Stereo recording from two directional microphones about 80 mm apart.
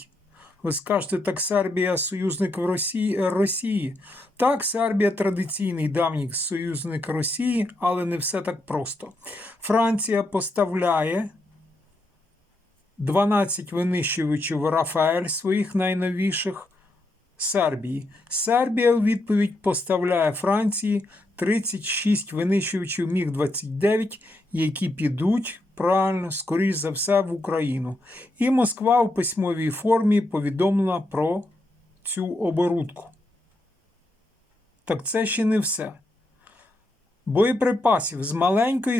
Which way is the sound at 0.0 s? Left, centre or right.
Centre.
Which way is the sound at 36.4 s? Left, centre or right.
Right.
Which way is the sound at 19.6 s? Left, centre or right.
Centre.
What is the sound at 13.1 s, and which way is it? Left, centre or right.
Speech, centre.